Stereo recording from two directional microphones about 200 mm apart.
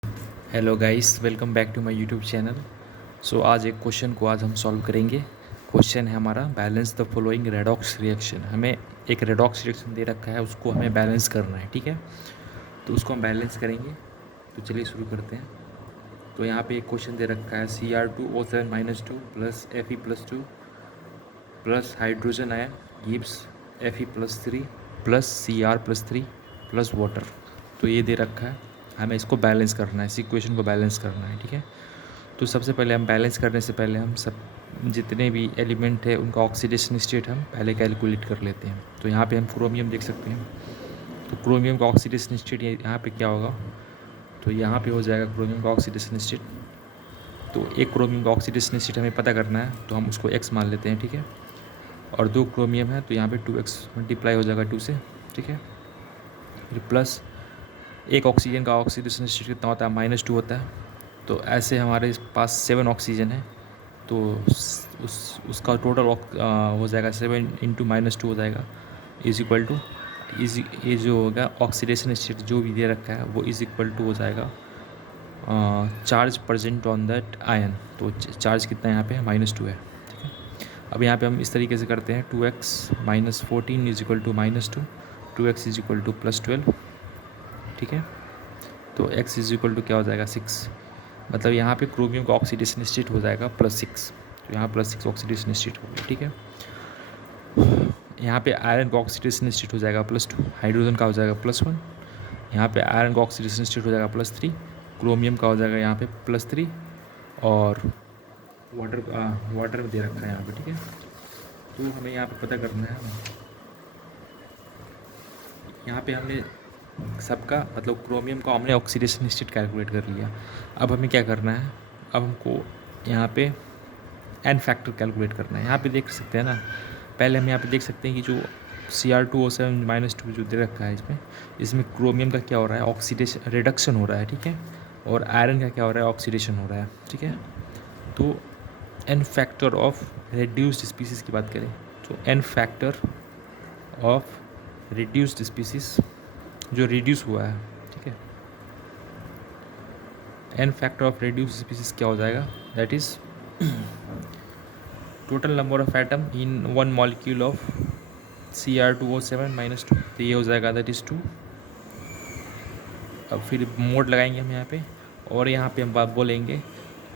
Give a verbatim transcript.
Hello guys, welcome back to my YouTube channel. सो आज एक question को आज हम सॉल्व करेंगे। क्वेश्चन है हमारा balance the following redox reaction. हमें एक रेडॉक्स रिएक्शन दे रखा है, उसको हमें बैलेंस करना है, ठीक है। तो उसको हम बैलेंस करेंगे। तो चलिए शुरू करते हैं। तो यहाँ पे एक क्वेश्चन दे रखा है C R two O seven minus two plus F E plus two plus hydrogen ion gives F E plus three plus C R plus three plus water. तो ये दे रखा है, हमें इसको बैलेंस करना है, इस इक्वेशन को बैलेंस करना है, ठीक है। तो सबसे पहले हम बैलेंस करने से पहले हम सब जितने भी एलिमेंट है उनका ऑक्सीडेशन स्टेट हम पहले कैलकुलेट कर लेते हैं। तो यहाँ पे हम क्रोमियम देख सकते हैं। तो क्रोमियम का ऑक्सीडेशन स्टेट यहाँ पे क्या होगा, तो यहाँ पे हो जाएगा क्रोमियम का ऑक्सीडेशन स्टेट। तो एक क्रोमियम का ऑक्सीडेशन स्टेट हमें पता करना है, तो हम उसको एक्स मान लेते हैं, ठीक है। और दो क्रोमियम है तो यहाँ पे टू एक्स मल्टीप्लाई हो जाएगा टू से, ठीक है। फिर प्लस एक ऑक्सीजन का ऑक्सीडेशन स्टेट कितना होता है, माइनस टू होता है। तो ऐसे हमारे पास सेवन ऑक्सीजन है, तो उस उसका टोटल हो जाएगा सेवन इंटू माइनस टू हो जाएगा इज इक्वल टू इज ये जो होगा ऑक्सीडेशन स्टेट जो भी दे रखा है वो इज इक्वल टू हो जाएगा charge present on that ion. तो चार्ज कितना यहाँ पे माइनस टू है, ठीक है। अब यहाँ पे हम इस तरीके से करते हैं, to x minus fourteen is equal to minus two, to x is equal two plus twelve, ठीक है। तो x इज इक्वल टू क्या हो जाएगा सिक्स, मतलब यहाँ पे क्रोमियम का ऑक्सीडेशन स्टेट हो जाएगा प्लस सिक्स। तो यहाँ प्लस सिक्स ऑक्सीडेशन स्टेट हो गया, ठीक है। यहाँ पे आयरन का ऑक्सीडेशन स्टेट हो जाएगा प्लस टू, हाइड्रोजन का हो जाएगा प्लस वन, यहाँ पे आयरन का ऑक्सीडेशन स्टेट हो जाएगा प्लस थ्री, क्रोमियम का हो जाएगा यहाँ पे प्लस थ्री, और वाटर वाटर दे रखा है यहाँ पे, ठीक है। तो हमें यहाँ पे पता करना है, यहाँ पे हमने सबका मतलब क्रोमियम का हमने ऑक्सीडेशन स्टेट कैलकुलेट कर लिया। अब हमें क्या करना है, अब हमको यहाँ पे एन फैक्टर कैलकुलेट करना है। यहाँ पे देख सकते हैं ना, पहले हम यहाँ पे देख सकते हैं कि जो C R two O seven minus two जो दे रखा है इसमें इसमें क्रोमियम का क्या हो रहा है, ऑक्सीडेशन रिडक्शन हो रहा है, ठीक है। और आयरन का क्या हो रहा है, ऑक्सीडेशन हो रहा है, ठीक है। तो N factor of reduced species की बात करें तो N factor of reduced species जो रिड्यूस हुआ है, ठीक है, N factor of reduce species क्या हो जाएगा, that is total number of atom in one molecule of C R two O seven minus two, तो ये हो जाएगा दैट इज़ टू। अब फिर मोड लगाएंगे हम यहाँ पे, और यहाँ पे हम बात बोलेंगे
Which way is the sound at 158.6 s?
60° right (ahead or behind).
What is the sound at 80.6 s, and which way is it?
Speech, 60° right (ahead or behind).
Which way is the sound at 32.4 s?
60° right (ahead or behind).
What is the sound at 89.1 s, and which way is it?
Speech, 55° right (ahead or behind).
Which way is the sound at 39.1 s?
60° right (ahead or behind).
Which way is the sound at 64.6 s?
60° right (ahead or behind).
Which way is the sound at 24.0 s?
60° right (ahead or behind).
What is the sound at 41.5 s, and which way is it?
Speech, 60° right (ahead or behind).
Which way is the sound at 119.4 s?
60° right (ahead or behind).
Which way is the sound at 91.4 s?
60° right (ahead or behind).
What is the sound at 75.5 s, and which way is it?
Speech, 60° right (ahead or behind).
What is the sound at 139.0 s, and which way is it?
Speech, 60° right (ahead or behind).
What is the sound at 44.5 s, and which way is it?
Speech, 55° right (ahead or behind).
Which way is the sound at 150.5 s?
60° right (ahead or behind).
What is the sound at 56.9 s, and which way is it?
Speech, 60° right (ahead or behind).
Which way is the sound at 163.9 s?
60° right (ahead or behind).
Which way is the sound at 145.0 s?
60° right (ahead or behind).